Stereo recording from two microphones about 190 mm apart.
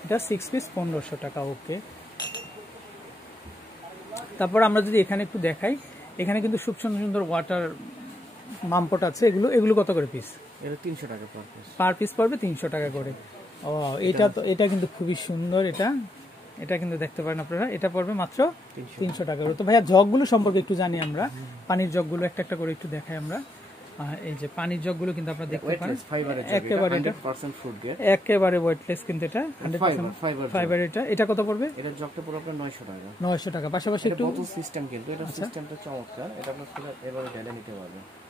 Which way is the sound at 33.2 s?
20° left (ahead or behind).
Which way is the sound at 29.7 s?
25° right (ahead or behind).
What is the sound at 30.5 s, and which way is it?
Speech, 15° left (ahead or behind).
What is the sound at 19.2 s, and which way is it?
Speech, 20° left (ahead or behind).